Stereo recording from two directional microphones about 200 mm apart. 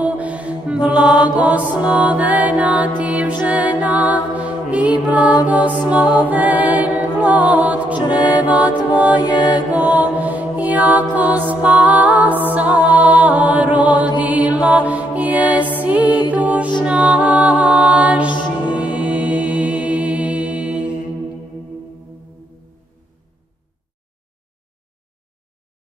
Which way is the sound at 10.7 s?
10° right (ahead or behind).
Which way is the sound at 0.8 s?
5° right (ahead or behind).